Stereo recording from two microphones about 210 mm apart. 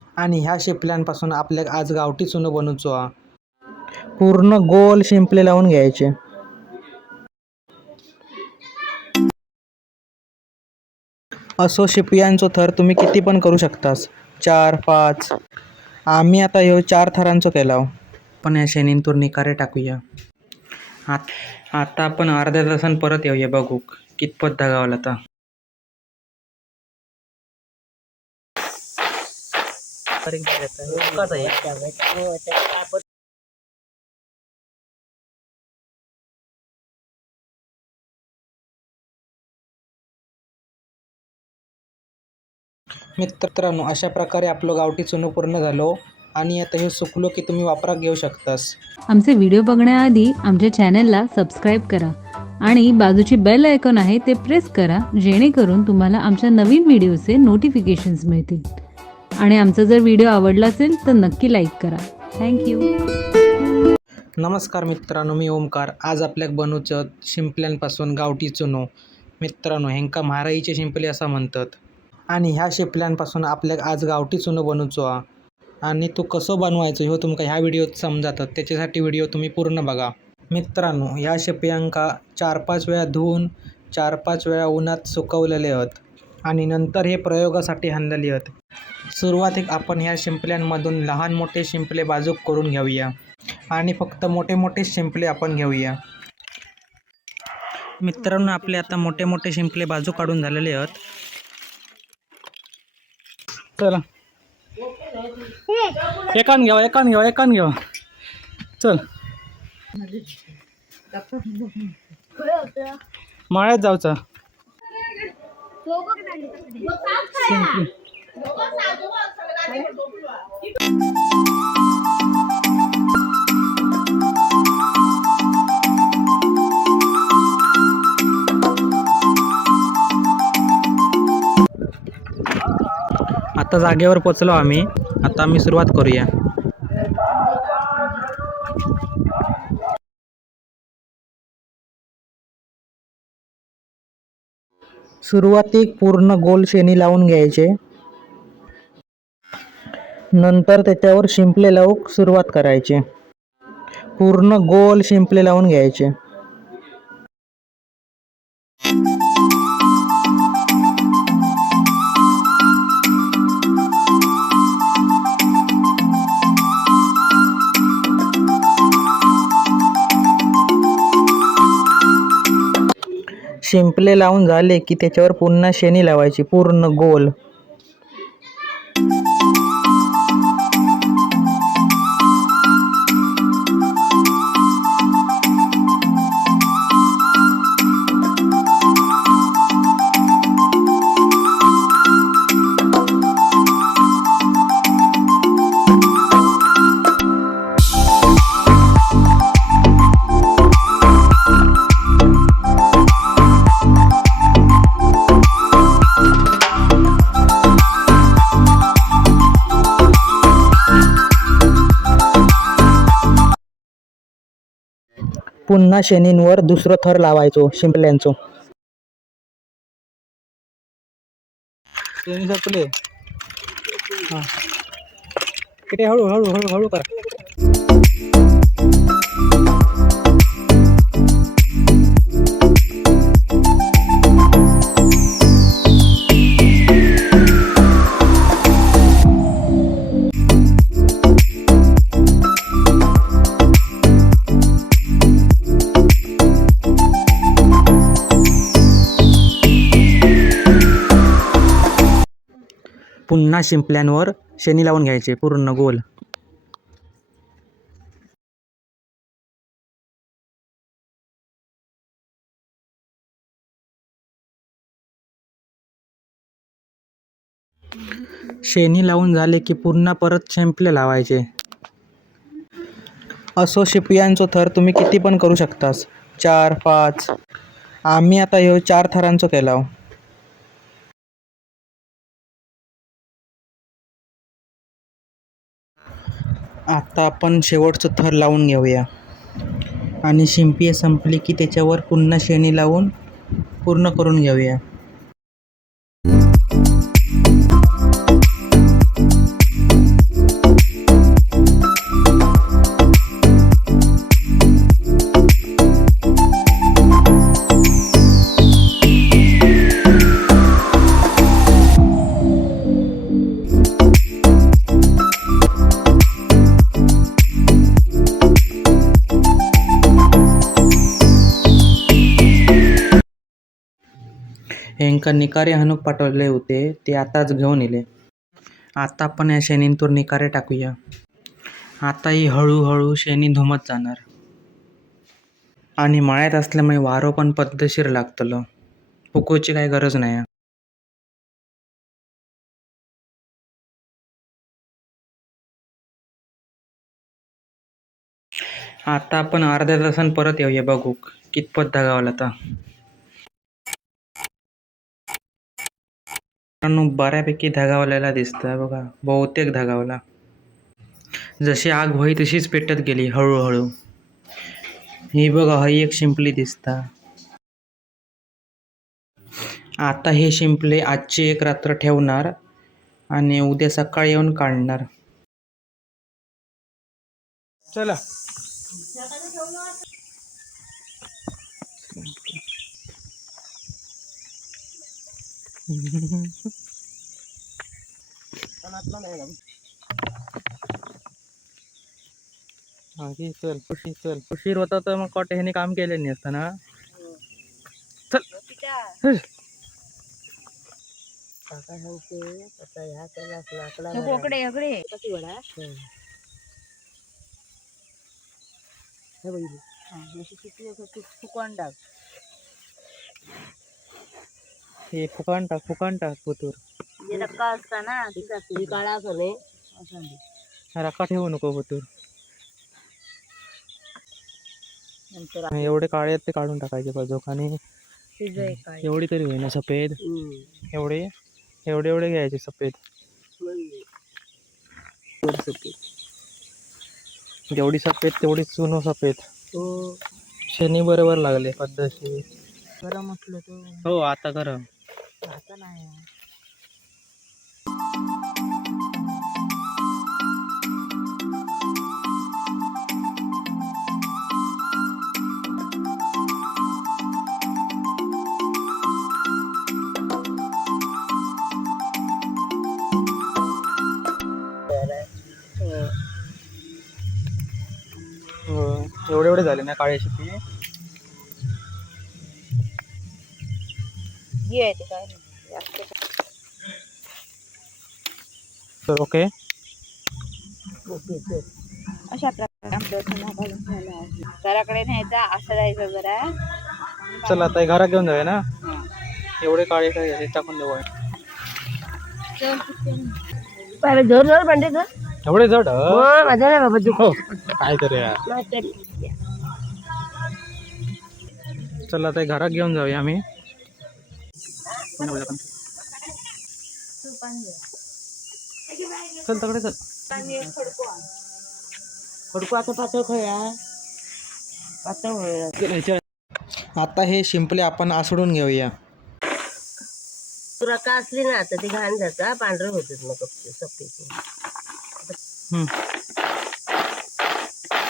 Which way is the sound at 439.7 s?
5° left (ahead or behind).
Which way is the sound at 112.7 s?
20° right (ahead or behind).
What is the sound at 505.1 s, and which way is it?
Speech, centre (ahead or behind).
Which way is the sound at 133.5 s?
5° left (ahead or behind).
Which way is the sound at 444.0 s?
Centre (ahead or behind).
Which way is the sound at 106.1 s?
25° right (ahead or behind).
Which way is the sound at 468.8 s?
Centre (ahead or behind).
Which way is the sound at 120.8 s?
Centre (ahead or behind).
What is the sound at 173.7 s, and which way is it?
Speech, centre (ahead or behind).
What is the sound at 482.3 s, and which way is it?
Speech, 20° left (ahead or behind).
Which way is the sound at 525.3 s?
Centre (ahead or behind).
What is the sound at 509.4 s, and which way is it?
Cricket, 15° right (ahead or behind).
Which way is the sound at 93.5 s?
5° left (ahead or behind).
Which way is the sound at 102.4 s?
20° right (ahead or behind).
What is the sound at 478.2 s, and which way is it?
Cricket, 30° right (ahead or behind).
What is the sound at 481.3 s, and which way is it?
Speech, centre (ahead or behind).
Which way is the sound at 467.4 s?
10° right (ahead or behind).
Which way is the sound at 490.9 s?
10° right (ahead or behind).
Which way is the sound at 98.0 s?
Centre (ahead or behind).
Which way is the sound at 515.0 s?
10° right (ahead or behind).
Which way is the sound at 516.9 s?
30° left (ahead or behind).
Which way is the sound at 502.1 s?
10° right (ahead or behind).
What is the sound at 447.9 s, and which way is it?
Music, centre (ahead or behind).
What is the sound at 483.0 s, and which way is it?
Speech, 10° right (ahead or behind).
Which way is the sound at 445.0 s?
25° right (ahead or behind).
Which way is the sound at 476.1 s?
15° right (ahead or behind).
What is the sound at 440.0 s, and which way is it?
Speech, 20° right (ahead or behind).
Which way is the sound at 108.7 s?
20° right (ahead or behind).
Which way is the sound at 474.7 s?
5° right (ahead or behind).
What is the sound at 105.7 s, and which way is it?
A man's voice, 5° right (ahead or behind).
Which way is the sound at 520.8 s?
10° left (ahead or behind).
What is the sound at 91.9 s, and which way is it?
Speech, 15° left (ahead or behind).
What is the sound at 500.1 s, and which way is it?
Music, 15° right (ahead or behind).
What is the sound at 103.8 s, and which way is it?
A man's voice, 5° right (ahead or behind).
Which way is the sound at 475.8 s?
35° right (ahead or behind).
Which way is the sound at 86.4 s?
5° left (ahead or behind).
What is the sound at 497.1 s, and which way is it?
Speech, 20° right (ahead or behind).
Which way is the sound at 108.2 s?
30° right (ahead or behind).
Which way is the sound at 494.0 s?
10° right (ahead or behind).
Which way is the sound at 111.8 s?
10° right (ahead or behind).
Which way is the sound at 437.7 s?
15° right (ahead or behind).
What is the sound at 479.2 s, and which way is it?
Speech, 5° right (ahead or behind).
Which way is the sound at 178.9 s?
Centre (ahead or behind).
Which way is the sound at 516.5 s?
20° left (ahead or behind).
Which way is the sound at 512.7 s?
20° right (ahead or behind).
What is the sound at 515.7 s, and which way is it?
Speech, 35° right (ahead or behind).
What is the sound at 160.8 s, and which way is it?
Music, centre (ahead or behind).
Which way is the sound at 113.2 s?
5° right (ahead or behind).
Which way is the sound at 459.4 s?
Centre (ahead or behind).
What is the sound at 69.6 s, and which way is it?
A man's voice, 10° left (ahead or behind).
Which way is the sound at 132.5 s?
5° right (ahead or behind).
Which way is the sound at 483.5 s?
30° left (ahead or behind).